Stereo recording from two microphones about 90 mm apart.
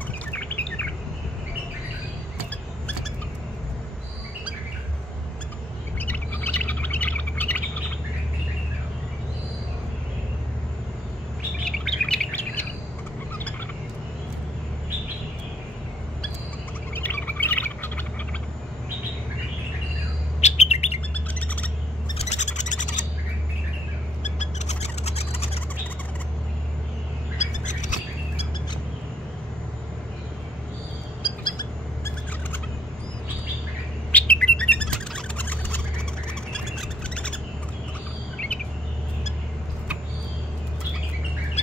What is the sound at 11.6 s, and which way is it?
Bird, 5° left (ahead or behind).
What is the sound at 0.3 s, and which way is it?
Bird, 20° left (ahead or behind).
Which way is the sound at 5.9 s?
20° left (ahead or behind).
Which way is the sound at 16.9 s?
25° left (ahead or behind).